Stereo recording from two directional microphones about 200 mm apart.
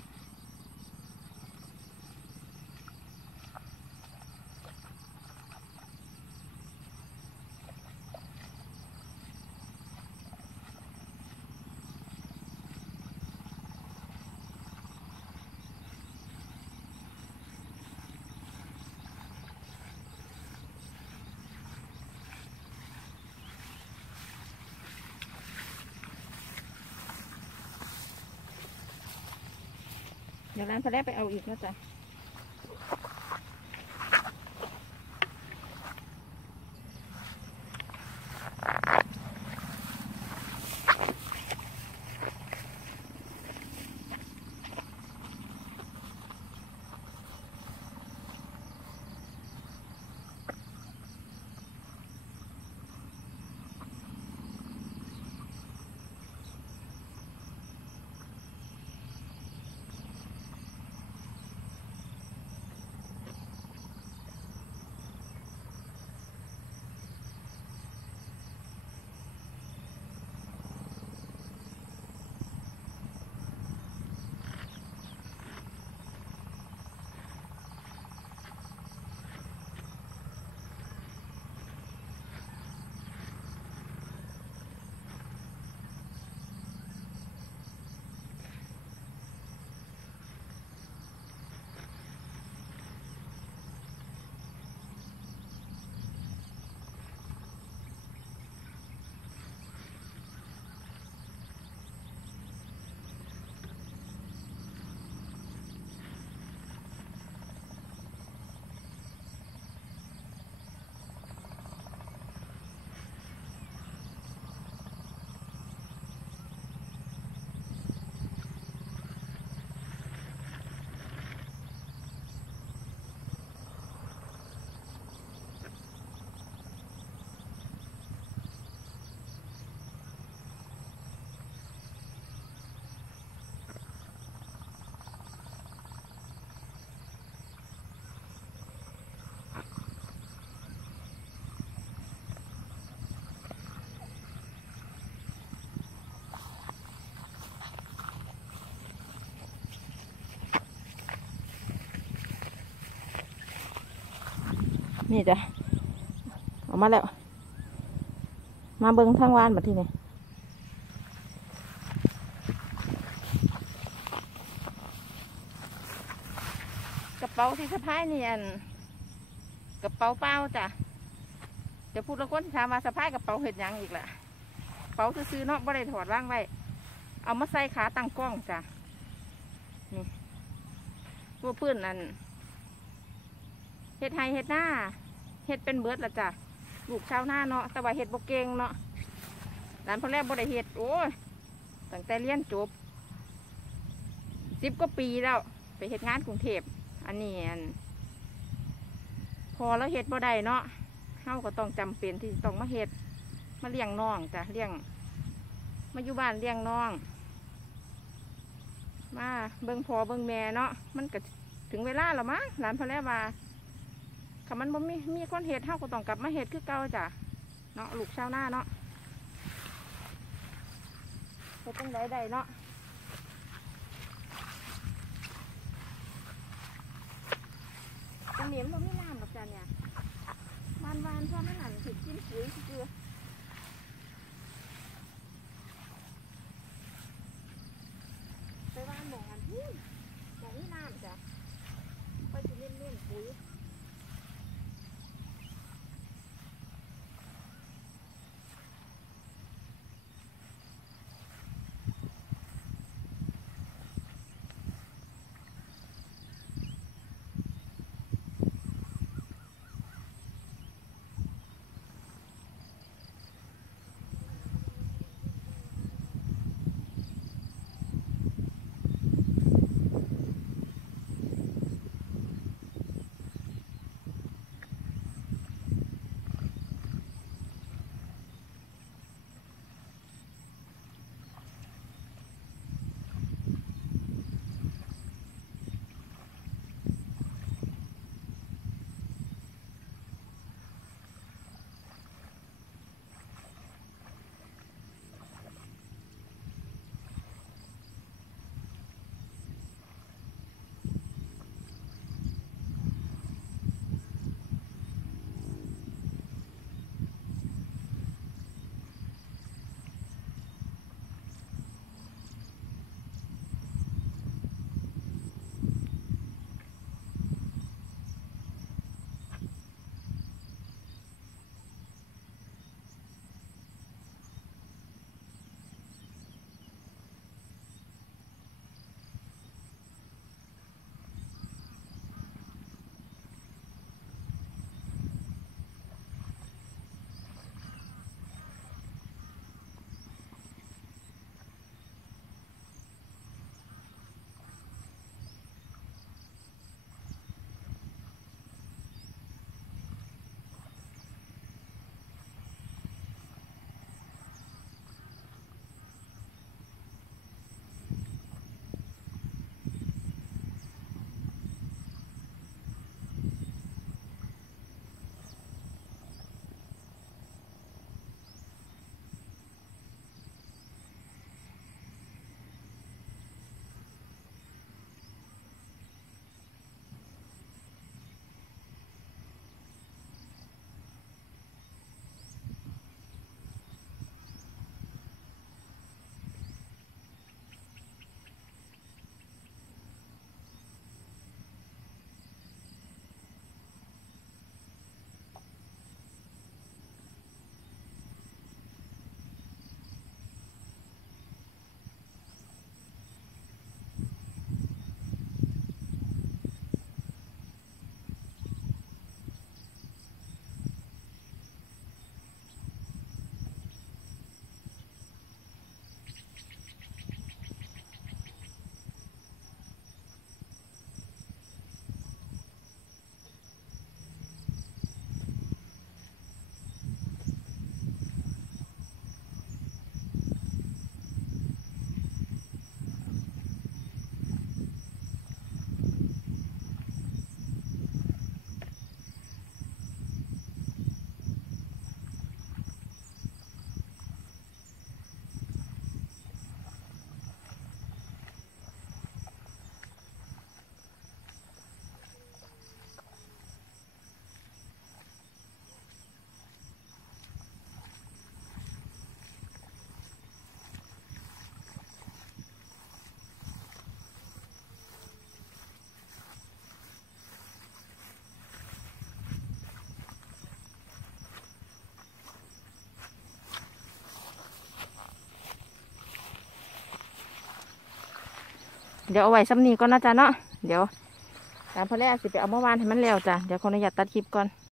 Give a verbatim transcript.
เดี๋ยวร้านพระแรกไปเอาอีกนะจ๊ะนี่จ้ะออกมาแล้วมาเบิ้งทางว่านมาที่นี่กระเป๋าที่สะพายนี่อันกระเป๋าเปล่าจ้ะจะพูดแล้วคนถามมาสะพายกระเป๋าเห็ดยังอีกล่ะกระเป๋าซื้อๆเนาะบ่ได้ถอดว่างไว้เอามาใส่ขาตั้งกล้องจ้ะนี่พวกเพื่อนนั่นเห็ดไฮเห็ดหน้าเห็ดเป็นเบิร์ดละจ้ะลูกชาวหน้าเนาะแต่ว่าเห็ดบกเกงเนาะร้านพอแรกบ่ได้เห็ดโอ้ยตั้งแต่เรียนจบสิบก็ปีแล้วไปเห็ดงานกรุงเทพอันนี้พอแล้วเห็ดบ่ได้เนาะเข้าก็ต้องจำเป็นที่ต้องมาเห็ดมาเลี้ยงน้องจ้ะเลี้ยงมาอยู่บ้านเลี้ยงน้องมาเบิ้งพอเบิ้งแม่เนาะมันก็ถึงเวลาแล้วมั้งร้านพอแรกว่าถ้ามันบ่มีมีคนเห็ดเท่าก็ต้องกลับมาเห็ดคือเก่าจ้ะเนาะลูกชาวหน้าเนาะเห็ดตั้งใดใดเนาะตรงนี้มันไม่น้ำหรอกจ้ะเนี่ยวานวานเพราะมันหันถึงกินปุ๋ยคือไปวานหมองอันที่หมองนี่น้ำจ้ะไปจะเล่นเล่นปุ๋ย เดี๋ยวเอาไว้ซ้ำนี้ก่อนนะจ๊ะเนาะเดี๋ยวตามพอแล้วสิไปเอาเมื่อวานให้มันแล้วจ้ะเดี๋ยวขออนุญาตตัดคลิปก่อน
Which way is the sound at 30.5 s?
40° left (ahead or behind).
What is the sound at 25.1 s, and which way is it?
Boat, 5° left (ahead or behind).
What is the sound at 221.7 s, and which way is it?
Speech, 5° right (ahead or behind).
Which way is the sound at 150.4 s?
40° right (ahead or behind).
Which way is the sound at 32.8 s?
20° left (ahead or behind).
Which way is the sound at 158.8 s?
20° right (ahead or behind).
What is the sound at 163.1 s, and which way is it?
Walk, 25° left (ahead or behind).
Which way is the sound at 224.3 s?
Centre (ahead or behind).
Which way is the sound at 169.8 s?
5° right (ahead or behind).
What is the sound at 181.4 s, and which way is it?
Speech, centre (ahead or behind).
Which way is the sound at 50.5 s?
15° right (ahead or behind).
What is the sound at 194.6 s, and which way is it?
Speech, centre (ahead or behind).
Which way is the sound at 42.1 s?
45° right (ahead or behind).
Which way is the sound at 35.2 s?
40° left (ahead or behind).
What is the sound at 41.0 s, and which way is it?
Dog, 35° right (ahead or behind).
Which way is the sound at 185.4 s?
Centre (ahead or behind).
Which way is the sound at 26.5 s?
10° left (ahead or behind).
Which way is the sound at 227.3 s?
10° left (ahead or behind).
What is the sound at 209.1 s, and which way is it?
Speech, centre (ahead or behind).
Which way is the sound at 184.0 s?
Centre (ahead or behind).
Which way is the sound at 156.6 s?
20° right (ahead or behind).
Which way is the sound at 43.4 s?
40° right (ahead or behind).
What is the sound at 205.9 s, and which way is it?
Speech, centre (ahead or behind).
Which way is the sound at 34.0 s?
15° left (ahead or behind).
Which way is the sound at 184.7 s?
Centre (ahead or behind).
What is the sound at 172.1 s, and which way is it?
Speech, 5° right (ahead or behind).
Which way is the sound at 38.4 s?
5° left (ahead or behind).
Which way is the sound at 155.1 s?
30° right (ahead or behind).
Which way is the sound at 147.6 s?
25° right (ahead or behind).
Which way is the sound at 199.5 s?
Centre (ahead or behind).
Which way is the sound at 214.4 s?
5° left (ahead or behind).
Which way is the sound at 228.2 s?
15° left (ahead or behind).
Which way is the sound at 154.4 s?
15° right (ahead or behind).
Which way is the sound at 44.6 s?
35° right (ahead or behind).